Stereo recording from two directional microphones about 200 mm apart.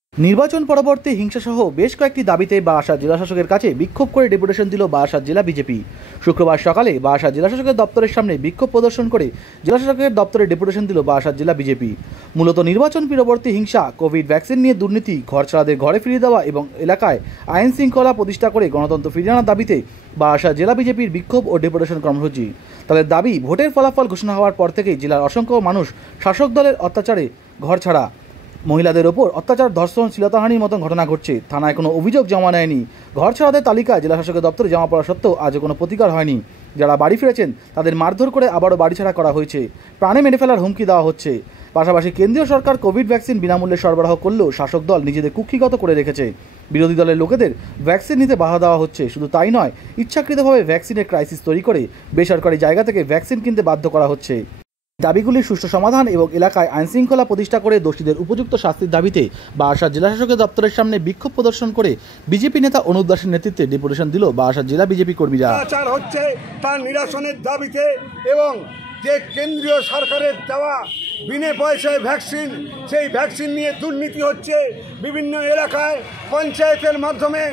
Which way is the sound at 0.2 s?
15° right (ahead or behind).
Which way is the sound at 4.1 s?
20° right (ahead or behind).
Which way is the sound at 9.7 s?
15° right (ahead or behind).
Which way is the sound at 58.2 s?
20° right (ahead or behind).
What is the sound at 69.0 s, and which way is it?
Speech, centre (ahead or behind).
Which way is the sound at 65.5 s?
35° right (ahead or behind).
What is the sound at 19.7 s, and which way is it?
A man's voice, 15° right (ahead or behind).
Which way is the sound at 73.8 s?
25° right (ahead or behind).